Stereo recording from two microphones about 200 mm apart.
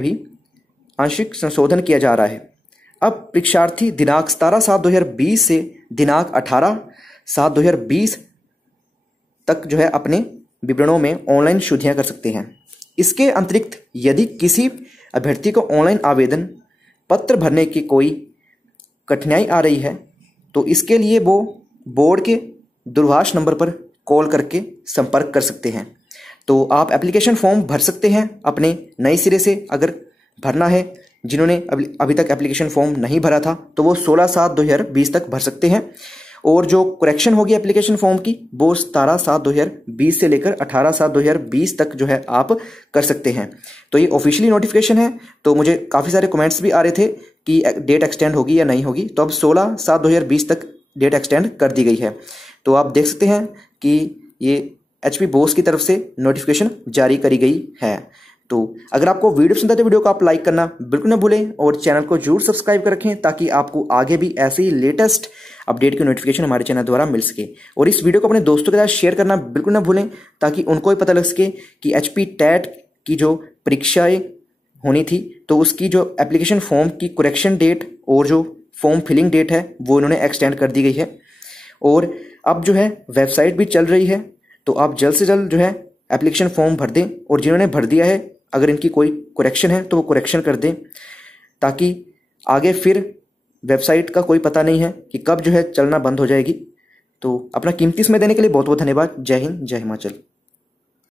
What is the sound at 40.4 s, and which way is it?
Speech, 5° right (ahead or behind).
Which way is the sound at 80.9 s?
Centre (ahead or behind).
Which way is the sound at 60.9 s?
Centre (ahead or behind).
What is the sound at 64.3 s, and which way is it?
Speech, 10° right (ahead or behind).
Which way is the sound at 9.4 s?
Centre (ahead or behind).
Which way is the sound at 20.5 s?
5° left (ahead or behind).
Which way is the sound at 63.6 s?
20° right (ahead or behind).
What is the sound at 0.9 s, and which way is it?
Speech, 5° left (ahead or behind).